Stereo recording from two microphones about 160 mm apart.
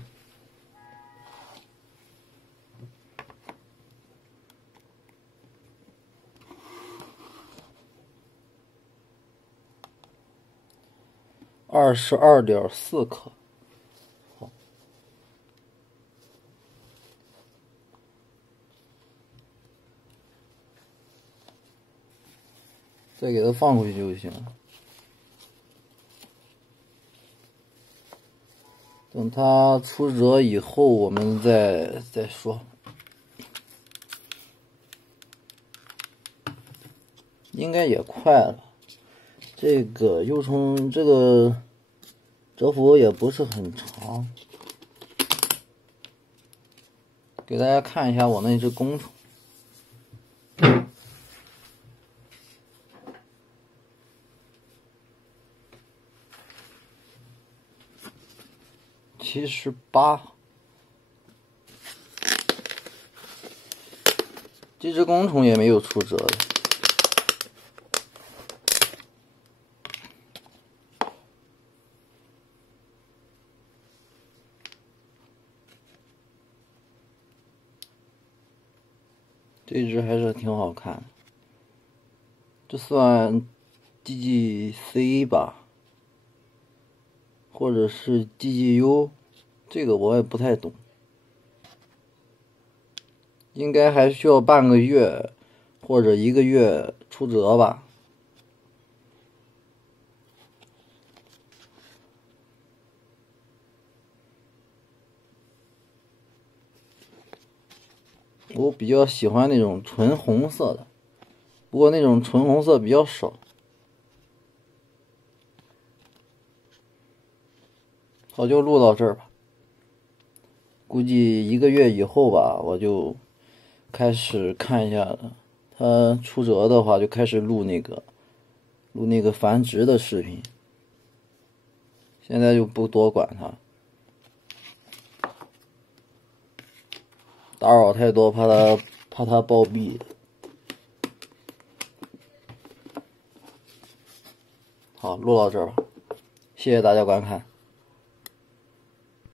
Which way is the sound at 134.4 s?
15° left (ahead or behind).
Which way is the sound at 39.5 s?
45° right (ahead or behind).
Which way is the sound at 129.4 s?
20° left (ahead or behind).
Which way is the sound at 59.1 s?
10° left (ahead or behind).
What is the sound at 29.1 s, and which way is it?
Speech, 25° right (ahead or behind).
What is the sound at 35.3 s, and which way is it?
Computer keyboard, centre (ahead or behind).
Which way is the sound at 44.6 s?
Centre (ahead or behind).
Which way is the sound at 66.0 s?
5° right (ahead or behind).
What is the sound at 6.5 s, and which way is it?
Printer, centre (ahead or behind).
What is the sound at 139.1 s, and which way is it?
Speech, 30° right (ahead or behind).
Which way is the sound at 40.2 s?
25° right (ahead or behind).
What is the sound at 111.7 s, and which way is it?
Speech, 5° left (ahead or behind).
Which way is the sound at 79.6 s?
5° left (ahead or behind).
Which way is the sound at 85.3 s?
5° left (ahead or behind).